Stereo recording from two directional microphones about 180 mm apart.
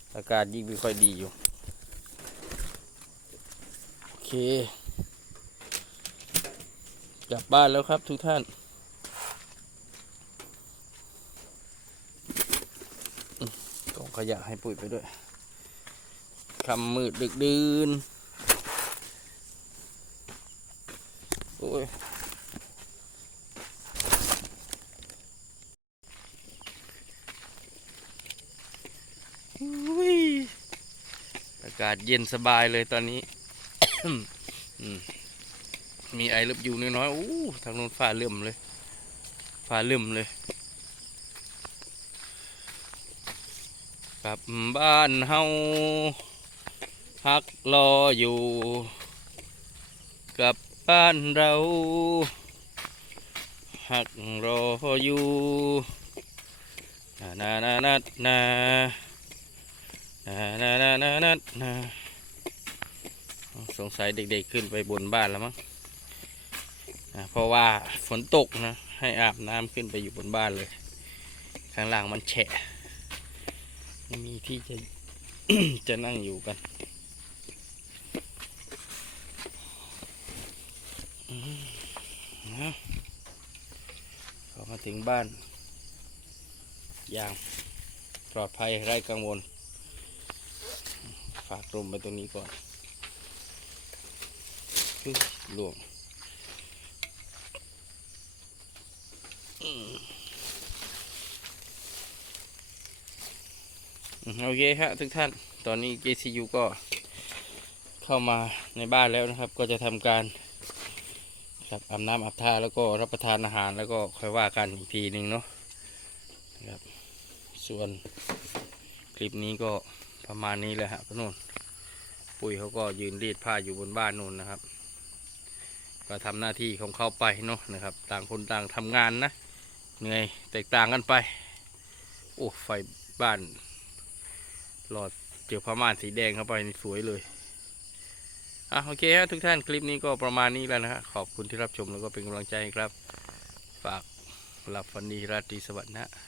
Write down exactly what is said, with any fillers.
อากาศยิ่งไม่ค่อยดีอยู่โอเคกลับบ้านแล้วครับทุกท่านกองขยะให้ปุ๋ยไปด้วยค่ำมืดดึกดื่นโอ้ยอากาศเย็นสบายเลยตอนนี้ มีไอรับอยู่น้อยๆโอ้ทางโน้นฟ้าเลื่อมเลยฟ้าเลื่อมเลยกลับบ้านเฮาฮักรออยู่กลับบ้านเราฮักรออยู่นานานานานานานานานานานาสงสัยเด็กๆขึ้นไปบนบ้านแล้วมั้งเพราะว่าฝนตกนะให้อาบน้ำขึ้นไปอยู่บนบ้านเลยข้างล่างมันแฉะไม่มีที่จะ จะนั่งอยู่กันนะพอมาถึงบ้านอย่างปลอดภัยไร้กังวลฝากลมไปตรงนี้ก่อนหลวงโอเคฮะทุกท่านตอนนี้ เจ ซี ยู ก็เข้ามาในบ้านแล้วนะครับก็จะทำการครับอาบน้ำอาบท่าแล้วก็รับประทานอาหารแล้วก็ค่อยว่ากันอีกทีหนึ่งเนาะครับส่วนคลิปนี้ก็ประมาณนี้แหละฮะพี่นุ่นปุ๋ยเขาก็ยืนรีดผ้าอยู่บนบ้านนู่นนะครับก็ทำหน้าที่ของเขาไปเนาะนะครับต่างคนต่างทำงานนะเหนื่อยแตกต่างกันไปโอ้ไฟบ้านหลอดเจียวผ้าม่านสีแดงเข้าไปนี่สวยเลยอ่ะโอเคฮะทุกท่านคลิปนี้ก็ประมาณนี้แล้วนะฮะขอบคุณที่รับชมแล้วก็เป็นกำลังใจครับฝากหลับฝันดีราตรีสวัสดิ์นะ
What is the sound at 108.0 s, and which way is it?
Speech, 45° left (ahead or behind).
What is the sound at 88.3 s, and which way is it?
Speech, 35° left (ahead or behind).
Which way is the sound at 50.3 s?
20° left (ahead or behind).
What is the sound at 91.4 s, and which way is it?
Speech, 30° left (ahead or behind).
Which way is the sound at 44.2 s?
20° left (ahead or behind).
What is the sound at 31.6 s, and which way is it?
Speech, 15° left (ahead or behind).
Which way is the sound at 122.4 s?
15° left (ahead or behind).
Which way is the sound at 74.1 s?
40° left (ahead or behind).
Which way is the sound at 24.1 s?
20° right (ahead or behind).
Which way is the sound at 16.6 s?
Centre (ahead or behind).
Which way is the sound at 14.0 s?
20° right (ahead or behind).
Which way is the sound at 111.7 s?
40° left (ahead or behind).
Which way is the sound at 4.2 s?
30° right (ahead or behind).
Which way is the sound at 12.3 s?
40° right (ahead or behind).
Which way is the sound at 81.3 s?
40° left (ahead or behind).